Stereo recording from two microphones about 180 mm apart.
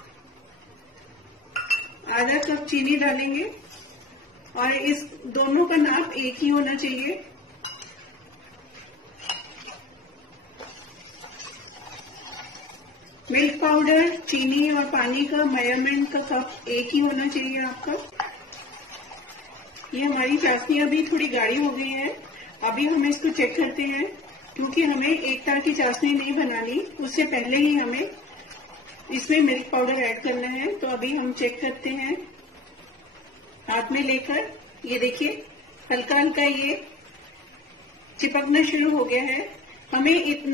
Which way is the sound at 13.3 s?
55° left (ahead or behind).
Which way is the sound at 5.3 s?
55° left (ahead or behind).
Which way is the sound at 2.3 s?
55° left (ahead or behind).